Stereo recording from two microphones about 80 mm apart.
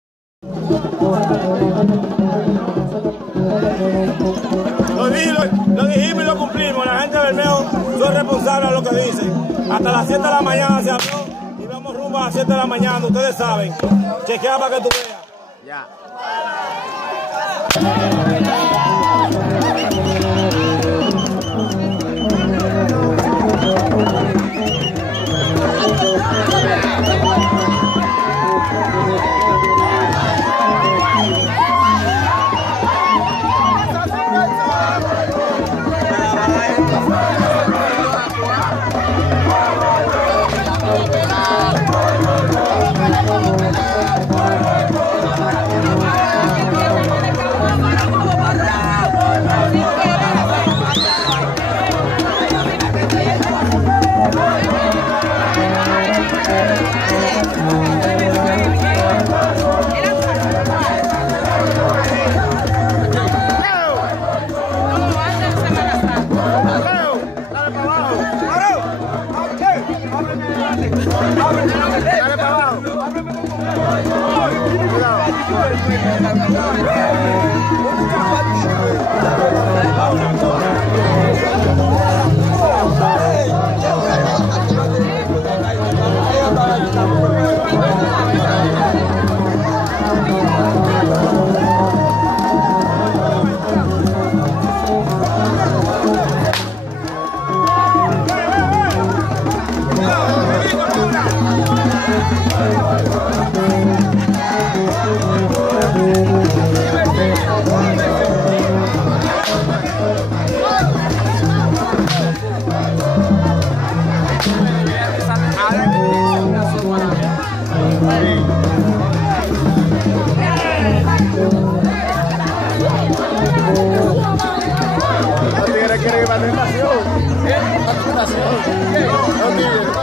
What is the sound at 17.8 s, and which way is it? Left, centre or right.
Music, right.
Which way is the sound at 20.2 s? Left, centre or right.
Right.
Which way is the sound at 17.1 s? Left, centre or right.
Right.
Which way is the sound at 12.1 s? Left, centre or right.
Right.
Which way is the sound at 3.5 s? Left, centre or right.
Centre.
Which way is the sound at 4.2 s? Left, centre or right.
Centre.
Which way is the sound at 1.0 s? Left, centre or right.
Centre.